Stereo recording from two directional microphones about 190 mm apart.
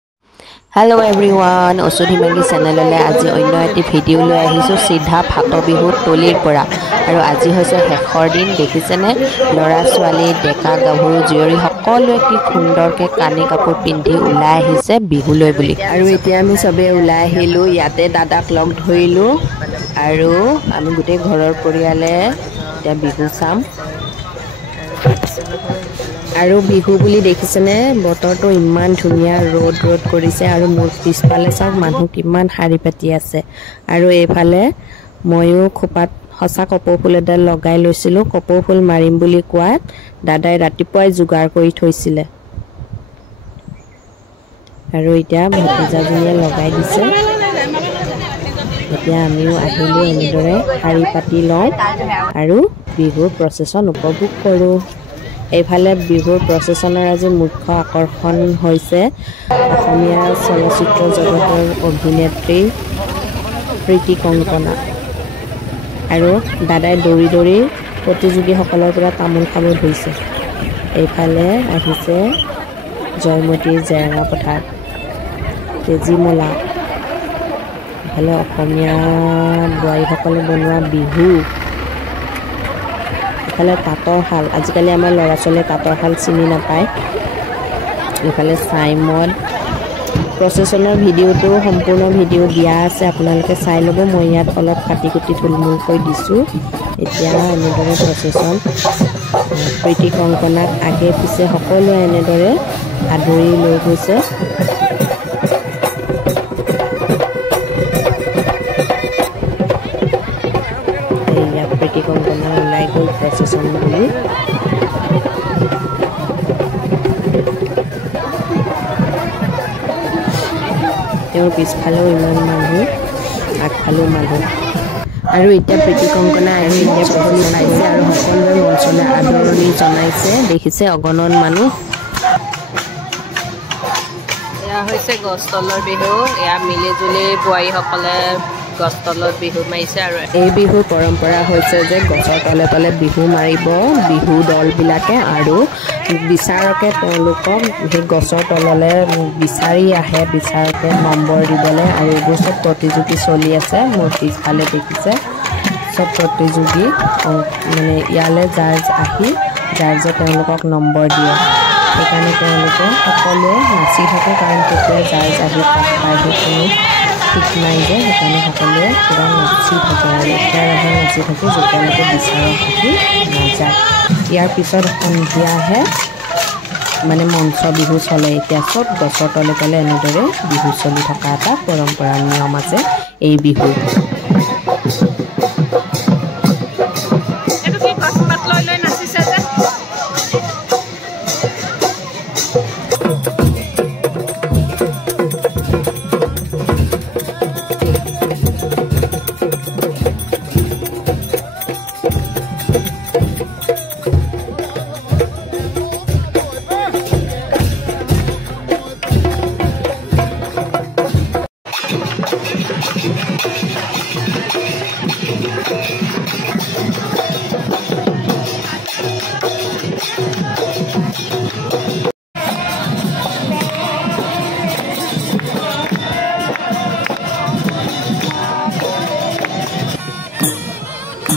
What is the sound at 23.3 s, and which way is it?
Speech, 40° left (ahead or behind).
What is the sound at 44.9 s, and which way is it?
Speech, 40° left (ahead or behind).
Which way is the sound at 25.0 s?
5° left (ahead or behind).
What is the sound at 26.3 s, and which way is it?
Speech, 50° left (ahead or behind).